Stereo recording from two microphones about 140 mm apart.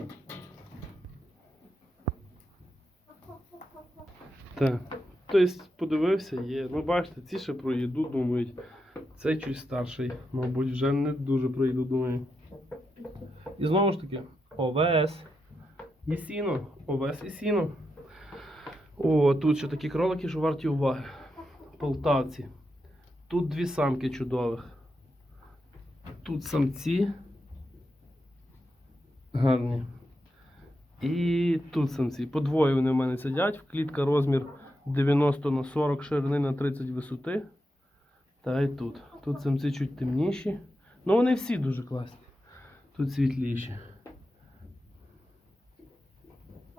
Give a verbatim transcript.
Так. Тобто, подивився, є. Ну, бачите, ці ще про їду думають. Цей чуть старший, мабуть, вже не дуже про їду думає. І знову ж таки, овес і сіно. Овес і сіно. О, тут ще такі кролики, що варті уваги. Полтавці. Тут дві самки чудових. Тут самці. Гарні. І тут самці. По двоє вони в мене сидять. Клітка розмір дев'яносто на сорок, ширини на тридцять висоти. Та й тут. Тут самці чуть темніші. Ну вони всі дуже класні. Тут світліші.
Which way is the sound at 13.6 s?
45° right (ahead or behind).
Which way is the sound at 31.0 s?
Centre (ahead or behind).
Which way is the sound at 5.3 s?
Centre (ahead or behind).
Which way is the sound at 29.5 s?
5° right (ahead or behind).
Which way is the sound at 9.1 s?
10° right (ahead or behind).